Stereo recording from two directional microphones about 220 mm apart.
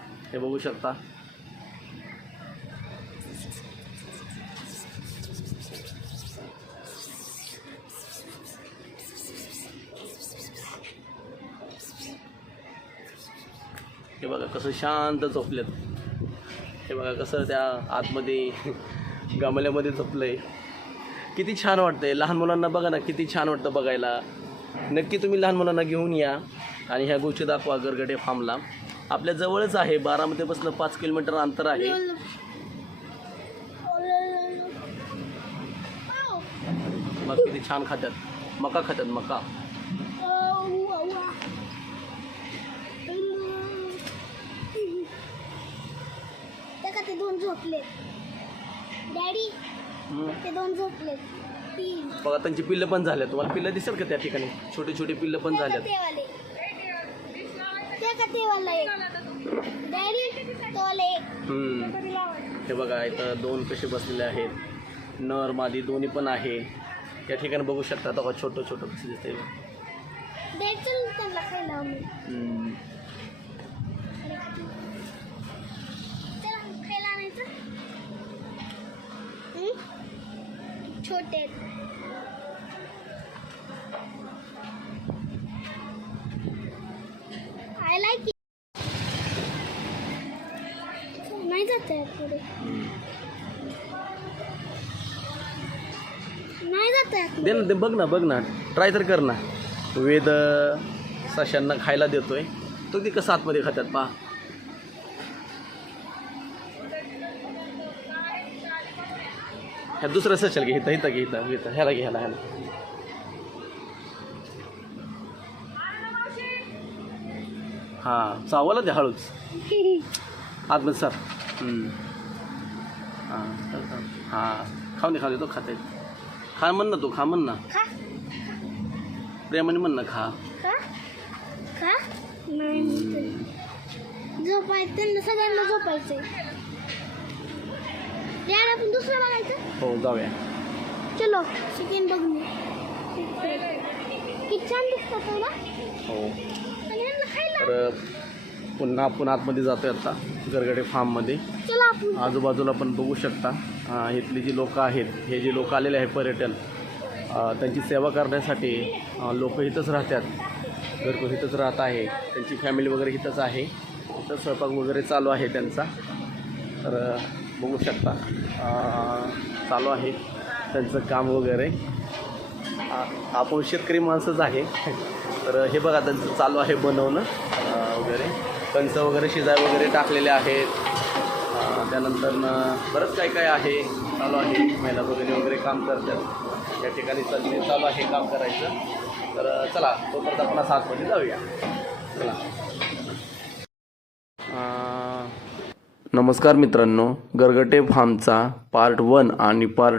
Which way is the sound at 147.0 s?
35° right (ahead or behind).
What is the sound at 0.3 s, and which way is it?
Speech, 5° right (ahead or behind).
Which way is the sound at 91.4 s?
40° left (ahead or behind).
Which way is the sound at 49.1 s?
25° left (ahead or behind).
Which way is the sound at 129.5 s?
Centre (ahead or behind).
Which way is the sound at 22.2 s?
Centre (ahead or behind).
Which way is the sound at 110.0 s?
Centre (ahead or behind).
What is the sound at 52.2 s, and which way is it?
Speech, centre (ahead or behind).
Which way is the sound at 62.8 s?
5° right (ahead or behind).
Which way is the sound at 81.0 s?
45° right (ahead or behind).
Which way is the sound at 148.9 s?
5° right (ahead or behind).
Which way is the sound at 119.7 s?
40° right (ahead or behind).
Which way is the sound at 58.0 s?
25° left (ahead or behind).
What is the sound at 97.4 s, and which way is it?
A man's voice, 5° right (ahead or behind).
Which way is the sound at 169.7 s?
10° right (ahead or behind).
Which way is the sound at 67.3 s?
5° right (ahead or behind).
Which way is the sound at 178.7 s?
5° right (ahead or behind).